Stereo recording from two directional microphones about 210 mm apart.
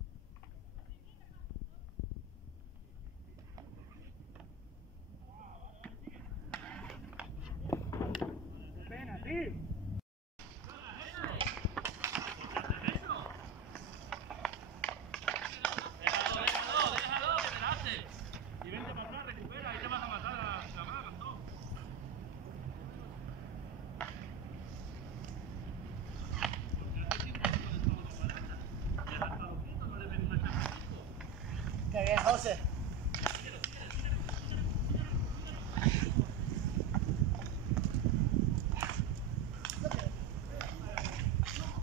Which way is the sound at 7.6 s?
15° left (ahead or behind).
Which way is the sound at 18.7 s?
50° right (ahead or behind).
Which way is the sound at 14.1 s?
5° left (ahead or behind).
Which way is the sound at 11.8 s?
10° right (ahead or behind).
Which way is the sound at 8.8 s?
Centre (ahead or behind).